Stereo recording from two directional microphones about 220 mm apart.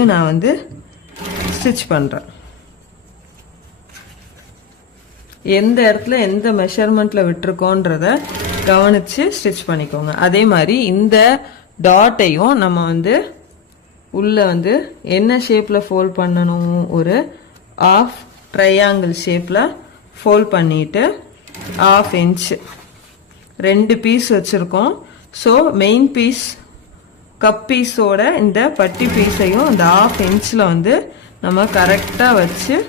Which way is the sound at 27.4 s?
55° left (ahead or behind).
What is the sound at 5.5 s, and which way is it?
Speech, 45° left (ahead or behind).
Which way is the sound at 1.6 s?
55° left (ahead or behind).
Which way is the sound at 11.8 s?
35° left (ahead or behind).